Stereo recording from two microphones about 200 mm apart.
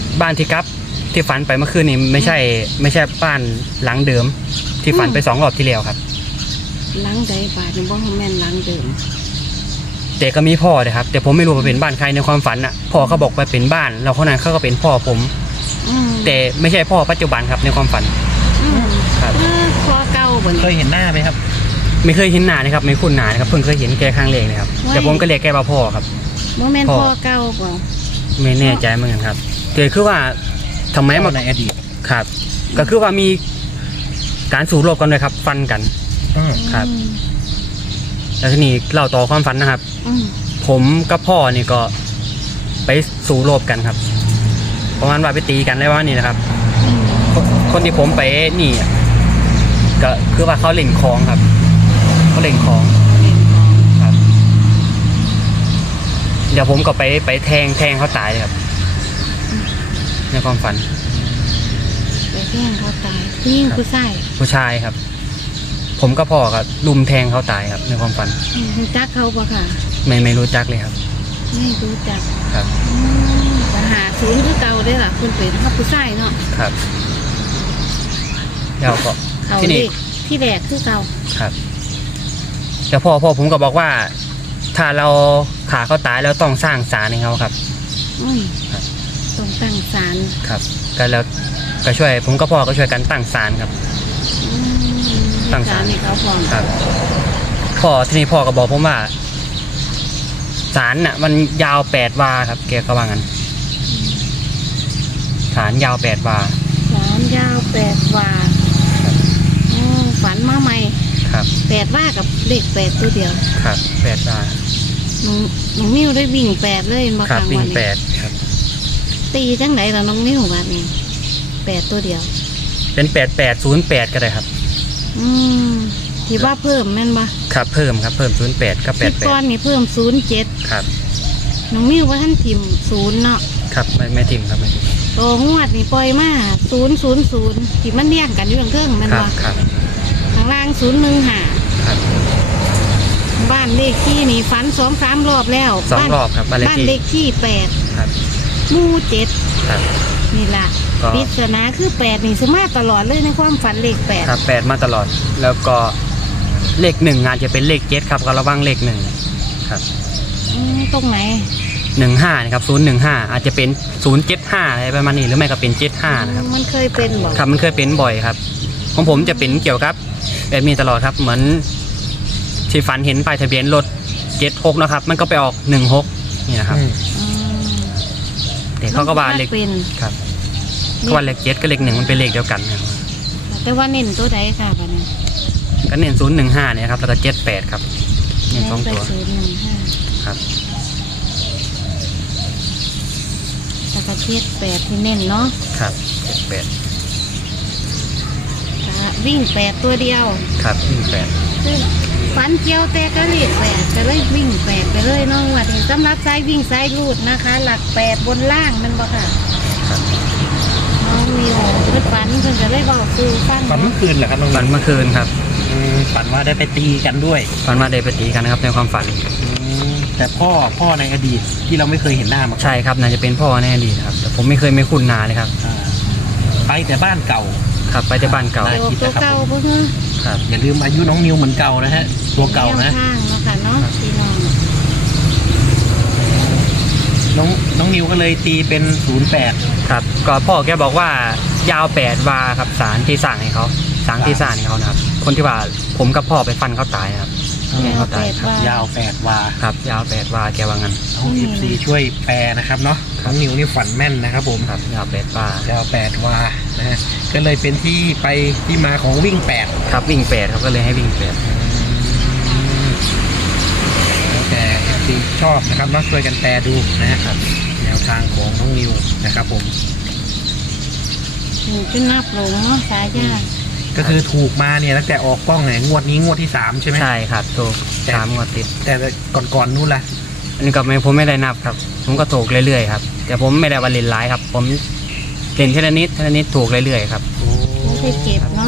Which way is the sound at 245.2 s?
5° left (ahead or behind).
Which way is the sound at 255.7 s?
50° left (ahead or behind).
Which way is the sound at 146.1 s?
Centre (ahead or behind).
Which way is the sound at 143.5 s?
35° left (ahead or behind).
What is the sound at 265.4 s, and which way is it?
Speech, 50° left (ahead or behind).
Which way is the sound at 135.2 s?
35° left (ahead or behind).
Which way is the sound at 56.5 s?
5° left (ahead or behind).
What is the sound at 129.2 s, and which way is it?
Speech, 35° left (ahead or behind).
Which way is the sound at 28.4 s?
5° left (ahead or behind).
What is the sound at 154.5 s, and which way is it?
Speech, centre (ahead or behind).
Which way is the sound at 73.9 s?
40° left (ahead or behind).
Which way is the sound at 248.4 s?
40° left (ahead or behind).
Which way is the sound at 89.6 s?
45° left (ahead or behind).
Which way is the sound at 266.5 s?
50° left (ahead or behind).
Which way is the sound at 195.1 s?
25° left (ahead or behind).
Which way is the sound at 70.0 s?
5° left (ahead or behind).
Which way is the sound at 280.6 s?
Centre (ahead or behind).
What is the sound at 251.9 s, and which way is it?
Speech, 50° left (ahead or behind).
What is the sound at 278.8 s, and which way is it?
Speech, 55° left (ahead or behind).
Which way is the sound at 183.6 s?
25° left (ahead or behind).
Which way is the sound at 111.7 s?
40° left (ahead or behind).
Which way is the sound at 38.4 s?
5° left (ahead or behind).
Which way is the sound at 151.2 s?
35° left (ahead or behind).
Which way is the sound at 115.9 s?
35° left (ahead or behind).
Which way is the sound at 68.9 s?
40° left (ahead or behind).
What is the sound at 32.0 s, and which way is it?
Speech, 5° left (ahead or behind).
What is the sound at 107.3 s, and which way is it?
Speech, 40° left (ahead or behind).